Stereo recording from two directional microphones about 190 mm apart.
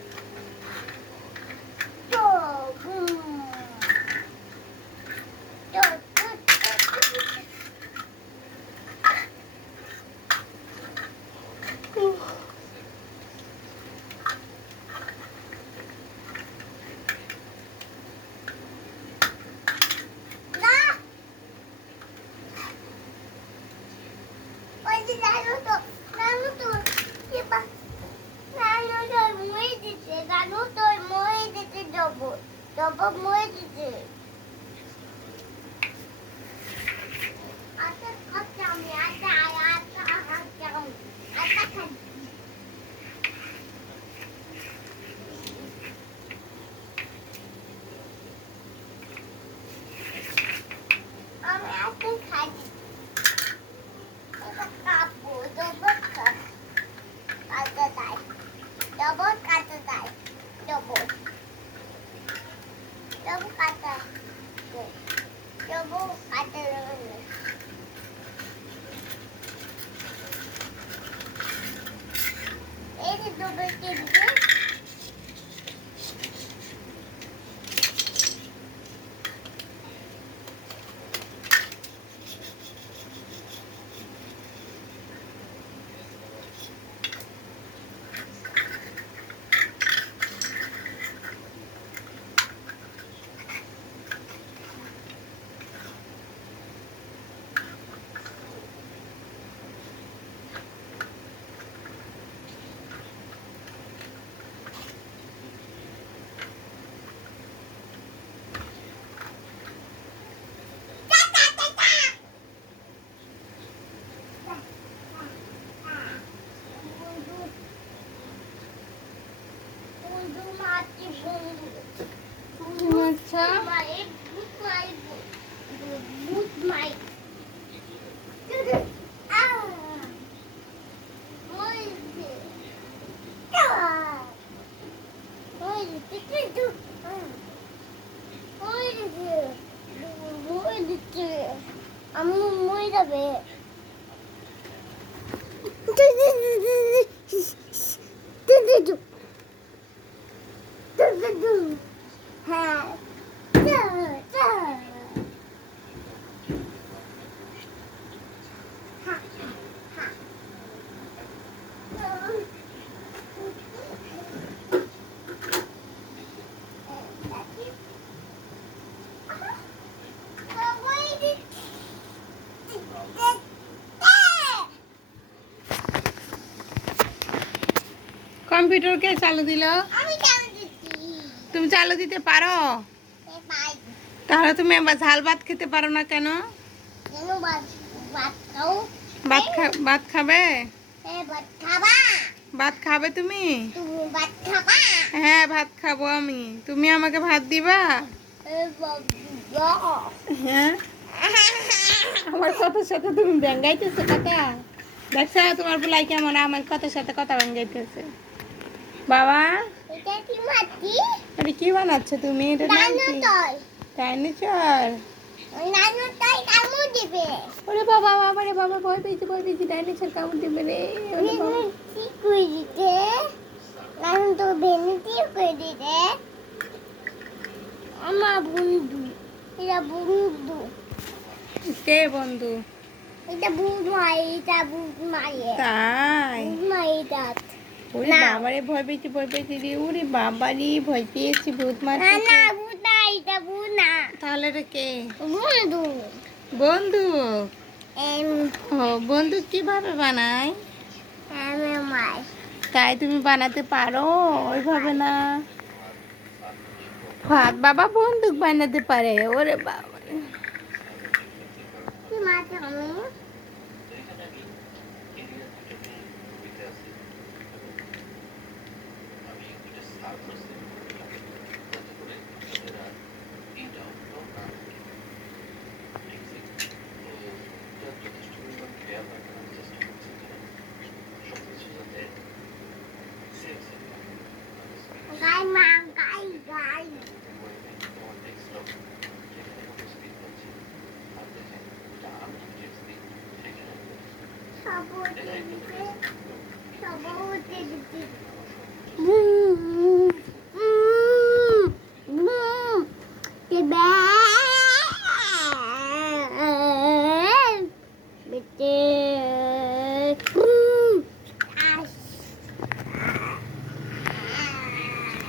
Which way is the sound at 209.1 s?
10° right (ahead or behind).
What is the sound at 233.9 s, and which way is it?
Speech, 15° right (ahead or behind).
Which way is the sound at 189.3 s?
Centre (ahead or behind).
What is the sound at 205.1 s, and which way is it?
A woman's voice, 10° left (ahead or behind).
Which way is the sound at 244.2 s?
5° left (ahead or behind).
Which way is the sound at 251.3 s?
5° left (ahead or behind).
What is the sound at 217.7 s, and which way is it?
Speech, 5° left (ahead or behind).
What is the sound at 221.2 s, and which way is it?
A child's voice, 10° right (ahead or behind).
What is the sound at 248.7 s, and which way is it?
A woman's voice, 5° right (ahead or behind).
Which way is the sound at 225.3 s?
10° right (ahead or behind).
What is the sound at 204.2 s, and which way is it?
A child's voice, 20° left (ahead or behind).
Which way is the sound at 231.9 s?
5° right (ahead or behind).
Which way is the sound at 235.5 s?
Centre (ahead or behind).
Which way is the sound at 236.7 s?
15° right (ahead or behind).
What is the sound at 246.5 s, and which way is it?
A woman's voice, centre (ahead or behind).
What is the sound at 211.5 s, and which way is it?
A child's voice, 10° right (ahead or behind).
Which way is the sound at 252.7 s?
10° right (ahead or behind).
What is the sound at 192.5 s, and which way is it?
Speech, centre (ahead or behind).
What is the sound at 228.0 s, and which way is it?
A woman's voice, centre (ahead or behind).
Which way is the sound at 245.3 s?
20° right (ahead or behind).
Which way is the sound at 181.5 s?
5° right (ahead or behind).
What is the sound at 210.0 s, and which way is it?
A child's voice, 20° right (ahead or behind).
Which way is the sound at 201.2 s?
15° right (ahead or behind).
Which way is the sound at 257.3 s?
10° right (ahead or behind).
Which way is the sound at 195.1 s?
Centre (ahead or behind).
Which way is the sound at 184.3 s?
Centre (ahead or behind).